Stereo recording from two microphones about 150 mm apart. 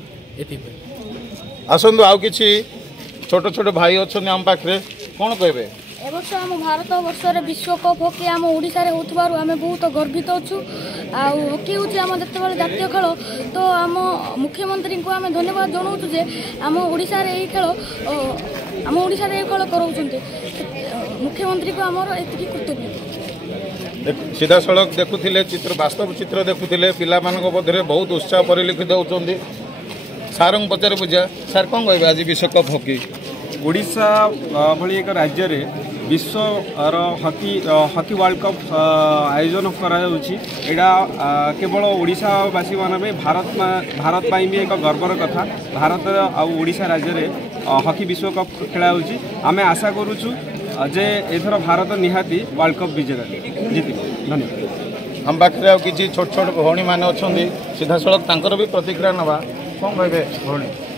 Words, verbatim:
आसतु आउ किछि छोट छोट भाई अच्छे आम पाखे कौन कहे एवर्ष आम भारत वर्ष विश्वकप हॉकी आम ओडिशा रे होथबारु आमे बहुत गर्वित अछु आ हॉकी होछि आम जतेबेले जातीय खेल तो आम मुख्यमंत्री को आमे धन्यवाद जणाउछु जे आम ओडिशा रे एई खेल आम ओडिशा रे एई खेल कराउछन्ते मुख्यमंत्री को आमर एतिकी कर्तव्य। सीधा सड़क देखुथिले चित्र वास्तव चित्र देखुथिले पिला मानक मध्य बहुत उत्साह परिलक्षित होउछन्ती सारंग पचार पूजा सार कौन कहे आज विश्वकप हॉकी ओडिशा भली एक राज्य रे विश्व हॉकी हॉकी वर्ल्ड कप आयोजन करा केवल ओडिशावासी माने भारत भारत पाई भी एक गर्वर कथा भारत आ ओडिशा राज्य रे हॉकी विश्वकप खेला होची आमे आशा करूछु जे एथर भारत निहाती वर्ल्ड कप विजेता जीति। धन्यवाद। हम पाखे किसी छोट छोट भौणी मैंने अच्छा सीधा सड़क भी प्रतिक्रिया नवा कौन कहे भौणी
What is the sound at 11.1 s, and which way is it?
Speech, 5° left (ahead or behind).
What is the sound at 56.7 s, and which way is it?
Speech, 40° left (ahead or behind).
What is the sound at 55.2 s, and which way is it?
Speech, 5° left (ahead or behind).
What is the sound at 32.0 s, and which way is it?
A man's voice, 50° left (ahead or behind).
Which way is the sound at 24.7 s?
5° left (ahead or behind).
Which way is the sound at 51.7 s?
5° left (ahead or behind).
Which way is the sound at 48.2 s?
5° left (ahead or behind).